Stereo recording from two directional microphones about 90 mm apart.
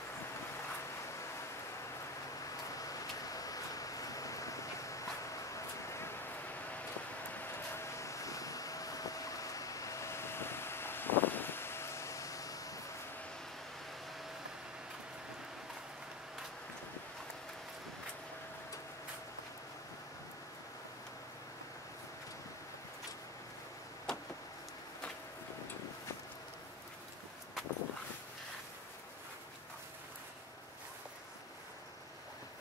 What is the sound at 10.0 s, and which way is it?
Vehicle, 30° left (ahead or behind).